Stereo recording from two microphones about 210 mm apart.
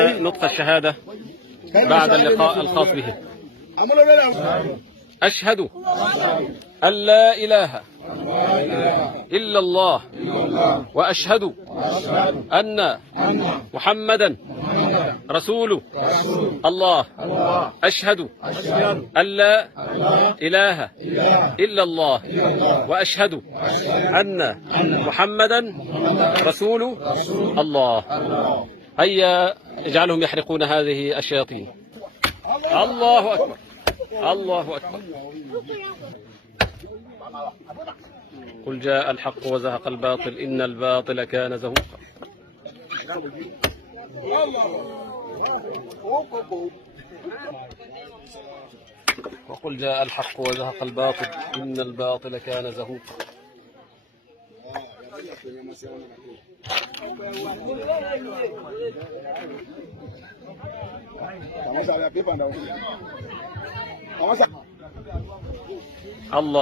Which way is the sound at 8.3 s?
45° right (ahead or behind).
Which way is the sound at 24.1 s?
15° right (ahead or behind).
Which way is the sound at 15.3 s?
5° right (ahead or behind).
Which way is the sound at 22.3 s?
45° right (ahead or behind).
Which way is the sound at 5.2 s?
5° right (ahead or behind).